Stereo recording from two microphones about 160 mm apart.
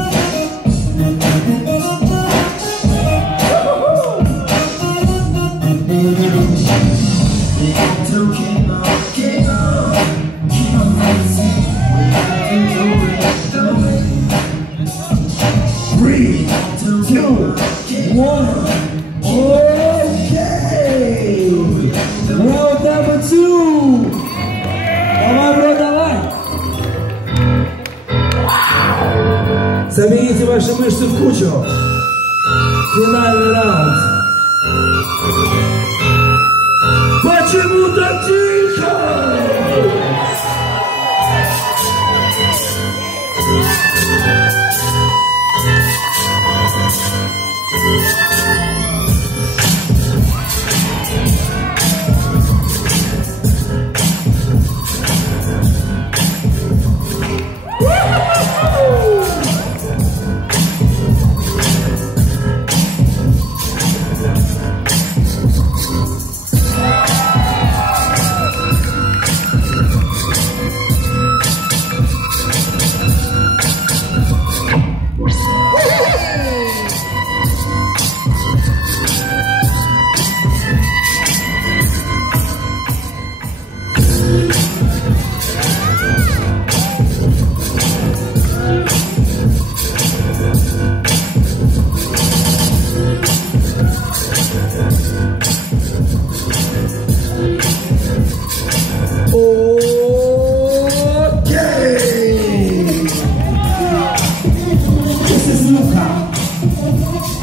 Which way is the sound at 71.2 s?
25° right (ahead or behind).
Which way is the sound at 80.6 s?
5° right (ahead or behind).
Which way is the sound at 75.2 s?
30° right (ahead or behind).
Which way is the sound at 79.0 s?
30° right (ahead or behind).